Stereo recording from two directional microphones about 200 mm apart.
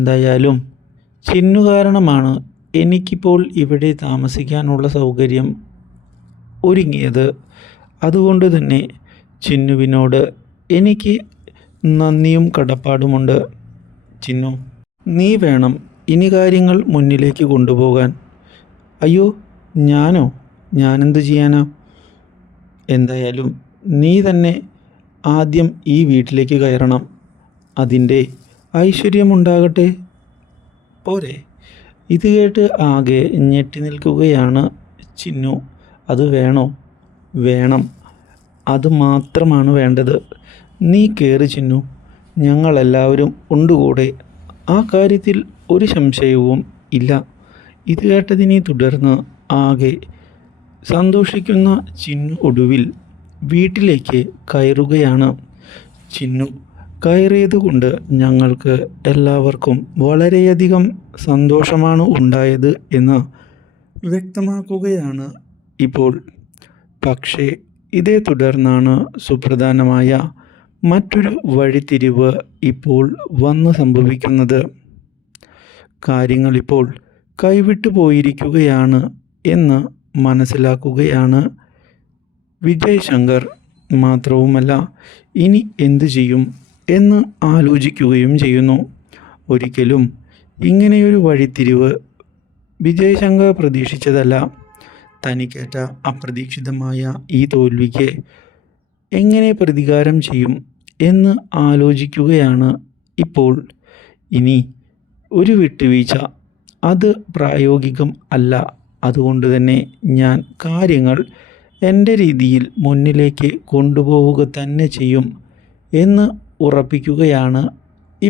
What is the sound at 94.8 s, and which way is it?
Music, 40° left (ahead or behind).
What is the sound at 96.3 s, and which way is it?
Speech, 40° left (ahead or behind).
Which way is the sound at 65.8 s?
45° left (ahead or behind).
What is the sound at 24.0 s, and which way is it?
Speech, 30° left (ahead or behind).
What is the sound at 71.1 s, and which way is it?
Speech, 45° left (ahead or behind).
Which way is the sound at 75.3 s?
45° left (ahead or behind).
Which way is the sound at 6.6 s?
40° left (ahead or behind).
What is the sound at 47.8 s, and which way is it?
Speech, 35° left (ahead or behind).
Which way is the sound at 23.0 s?
35° left (ahead or behind).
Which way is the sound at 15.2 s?
45° left (ahead or behind).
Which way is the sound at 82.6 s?
40° left (ahead or behind).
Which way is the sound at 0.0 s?
40° left (ahead or behind).